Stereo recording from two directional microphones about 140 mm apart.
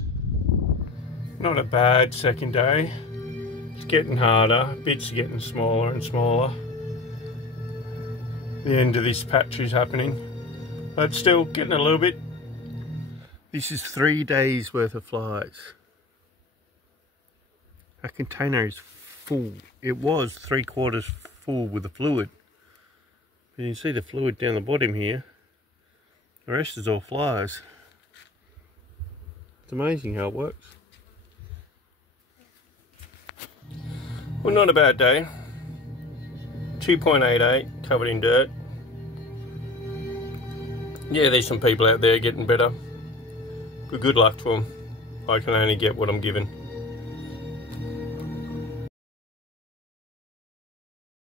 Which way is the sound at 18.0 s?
20° right (ahead or behind).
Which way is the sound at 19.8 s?
25° right (ahead or behind).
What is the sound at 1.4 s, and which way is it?
Speech, 45° left (ahead or behind).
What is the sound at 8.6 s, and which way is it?
Speech, 40° left (ahead or behind).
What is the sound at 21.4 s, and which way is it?
Speech, 30° right (ahead or behind).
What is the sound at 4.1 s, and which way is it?
Speech, 40° left (ahead or behind).